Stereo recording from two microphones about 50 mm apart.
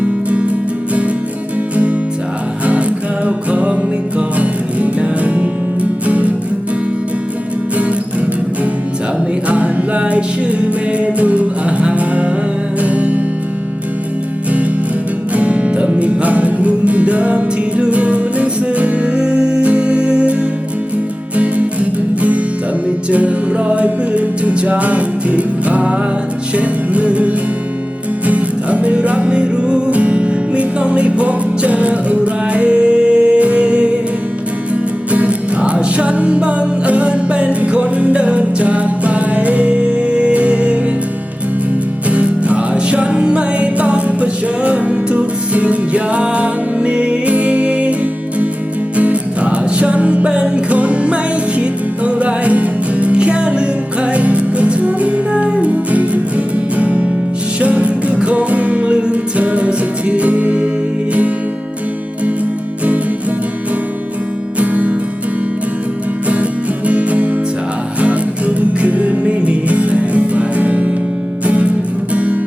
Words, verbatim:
ถ้าหากข้าวของไม่ก่อนอย่างนั้นถ้าไม่อ่านรายชื่อเมนูอาหารถ้าไม่ผ่านมุมเดิมที่ดูหนังสือถ้าไม่เจอรอยพื้นจางๆที่ผ้าเช็ดมือถ้าไม่รับไม่รู้ไม่ต้องได้พบเจออะไรถ้าฉันบังเอิญเป็นคนเดินจากไปถ้าฉันไม่ต้องเผชิญทุกสิ่งอย่างนี้ถ้าฉันเป็นคนไม่คิดอะไรแค่ลืมใครก็ทำได้ฉันก็คงลืมเธอสักทีถ้าหากทุกคืนไม่มีแสงไฟ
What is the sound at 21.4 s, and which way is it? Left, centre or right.
Music, right.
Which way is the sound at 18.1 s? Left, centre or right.
Right.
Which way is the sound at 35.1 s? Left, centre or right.
Right.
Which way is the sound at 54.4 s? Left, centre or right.
Right.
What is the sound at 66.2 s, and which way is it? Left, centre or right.
Music, right.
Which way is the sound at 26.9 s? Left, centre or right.
Right.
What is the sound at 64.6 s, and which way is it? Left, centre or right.
Music, right.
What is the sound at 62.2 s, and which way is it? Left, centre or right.
Music, right.